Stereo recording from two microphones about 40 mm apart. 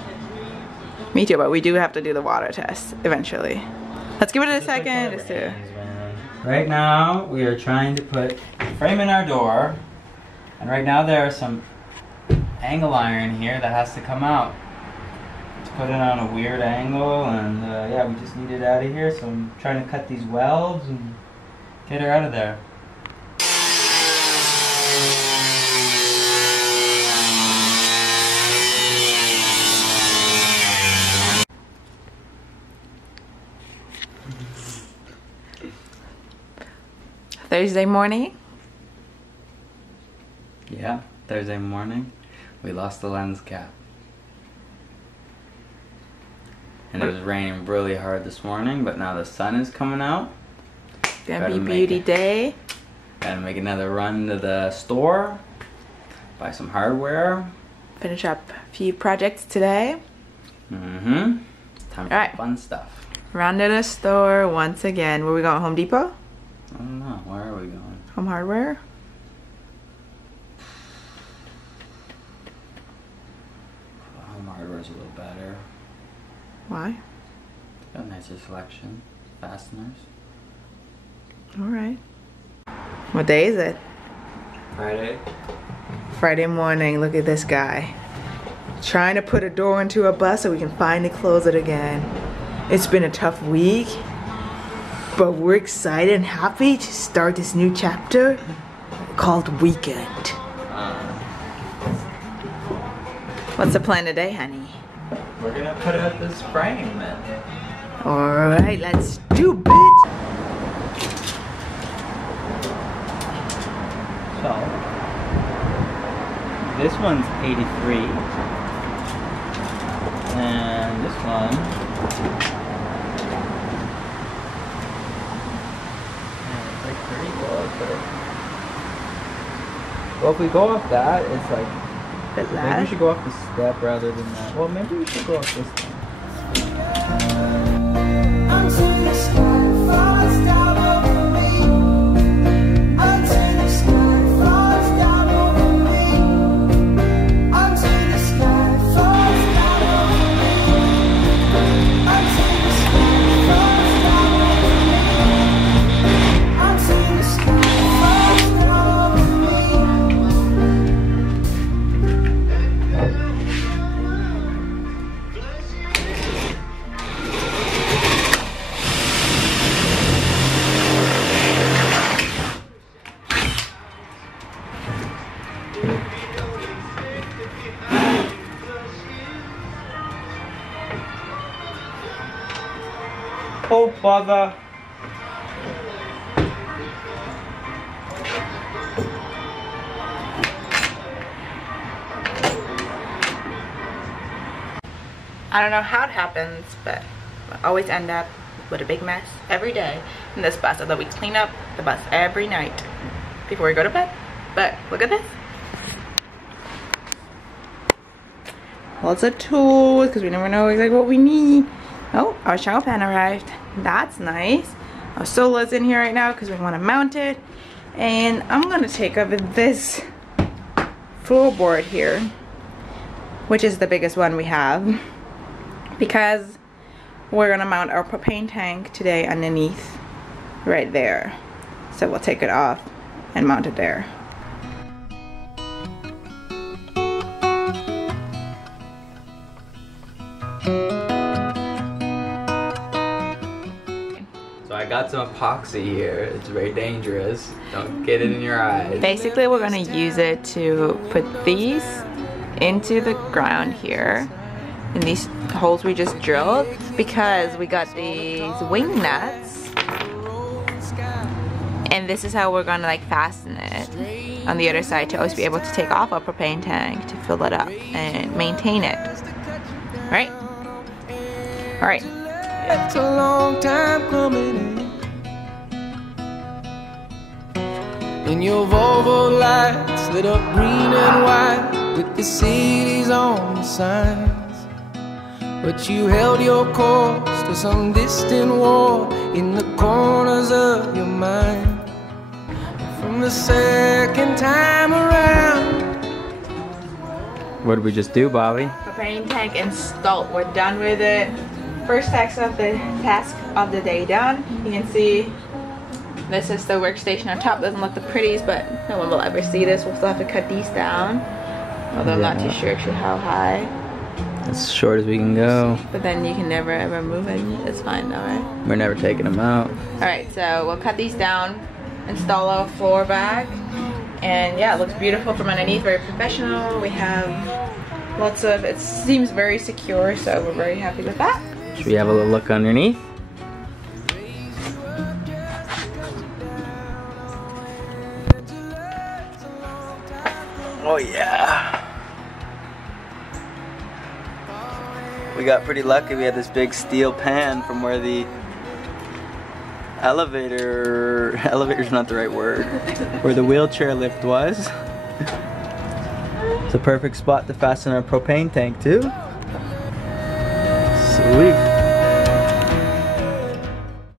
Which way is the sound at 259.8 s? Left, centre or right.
Centre.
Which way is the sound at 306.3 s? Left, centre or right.
Centre.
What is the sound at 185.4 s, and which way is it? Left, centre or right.
Music, centre.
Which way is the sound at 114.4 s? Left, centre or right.
Centre.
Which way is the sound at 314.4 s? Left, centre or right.
Centre.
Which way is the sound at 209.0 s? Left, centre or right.
Centre.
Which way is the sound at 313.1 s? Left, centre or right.
Centre.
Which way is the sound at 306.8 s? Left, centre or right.
Right.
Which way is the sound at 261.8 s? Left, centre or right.
Centre.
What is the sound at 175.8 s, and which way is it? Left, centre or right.
Music, centre.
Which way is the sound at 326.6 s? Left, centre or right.
Centre.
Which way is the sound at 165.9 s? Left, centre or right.
Centre.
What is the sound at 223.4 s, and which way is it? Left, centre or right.
A woman's voice, centre.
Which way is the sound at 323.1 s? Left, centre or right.
Right.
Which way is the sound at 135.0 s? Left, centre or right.
Centre.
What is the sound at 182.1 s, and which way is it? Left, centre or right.
Music, centre.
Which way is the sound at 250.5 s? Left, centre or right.
Centre.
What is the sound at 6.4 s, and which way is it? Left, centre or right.
Speech, centre.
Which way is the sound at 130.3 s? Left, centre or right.
Centre.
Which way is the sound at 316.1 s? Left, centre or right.
Right.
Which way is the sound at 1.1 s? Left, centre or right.
Centre.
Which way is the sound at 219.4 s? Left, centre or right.
Centre.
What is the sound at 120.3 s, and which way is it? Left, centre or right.
Speech, centre.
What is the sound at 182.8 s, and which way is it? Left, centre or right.
Music, centre.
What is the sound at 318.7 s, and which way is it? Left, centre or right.
Speech, centre.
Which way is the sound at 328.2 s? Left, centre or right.
Right.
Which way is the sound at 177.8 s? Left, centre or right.
Centre.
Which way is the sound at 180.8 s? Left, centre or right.
Centre.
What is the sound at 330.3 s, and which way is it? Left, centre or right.
Speech, centre.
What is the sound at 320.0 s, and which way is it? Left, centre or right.
A woman's voice, right.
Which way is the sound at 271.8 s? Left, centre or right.
Centre.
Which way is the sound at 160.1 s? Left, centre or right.
Centre.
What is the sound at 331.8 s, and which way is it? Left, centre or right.
Speech, centre.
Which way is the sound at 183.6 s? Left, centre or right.
Centre.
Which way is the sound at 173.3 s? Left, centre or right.
Centre.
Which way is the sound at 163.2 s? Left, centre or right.
Centre.